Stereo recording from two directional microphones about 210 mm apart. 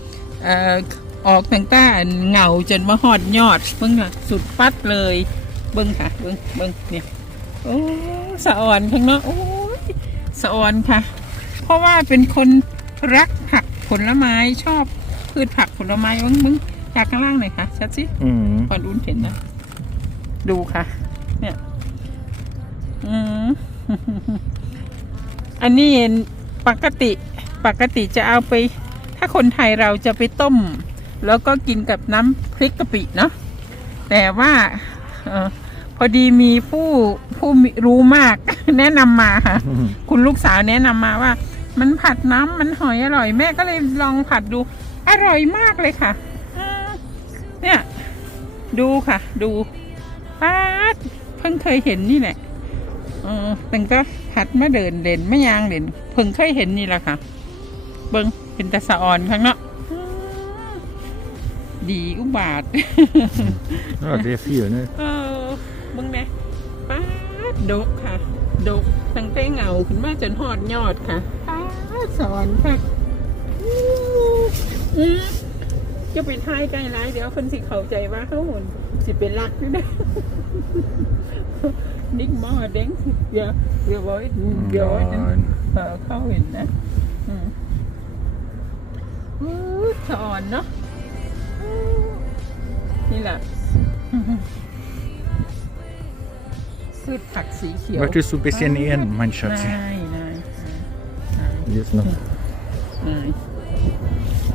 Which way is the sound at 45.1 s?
40° left (ahead or behind).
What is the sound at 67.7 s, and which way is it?
Speech, 35° left (ahead or behind).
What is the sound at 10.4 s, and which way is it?
Speech, 35° left (ahead or behind).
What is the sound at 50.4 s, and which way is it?
Speech, 25° left (ahead or behind).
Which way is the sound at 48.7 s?
35° left (ahead or behind).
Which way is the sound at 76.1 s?
15° right (ahead or behind).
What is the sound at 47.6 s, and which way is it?
Music, 35° left (ahead or behind).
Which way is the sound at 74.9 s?
30° right (ahead or behind).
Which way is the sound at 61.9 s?
40° left (ahead or behind).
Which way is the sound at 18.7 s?
30° left (ahead or behind).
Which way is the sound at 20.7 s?
10° left (ahead or behind).